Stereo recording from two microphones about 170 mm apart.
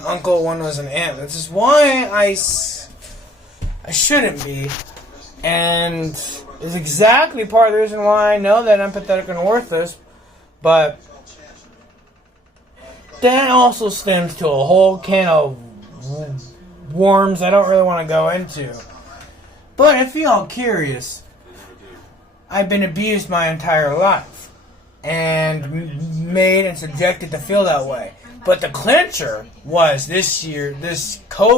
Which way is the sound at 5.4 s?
20° left (ahead or behind).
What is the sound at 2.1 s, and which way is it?
Speech, 10° left (ahead or behind).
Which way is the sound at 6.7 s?
20° right (ahead or behind).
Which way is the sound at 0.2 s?
5° left (ahead or behind).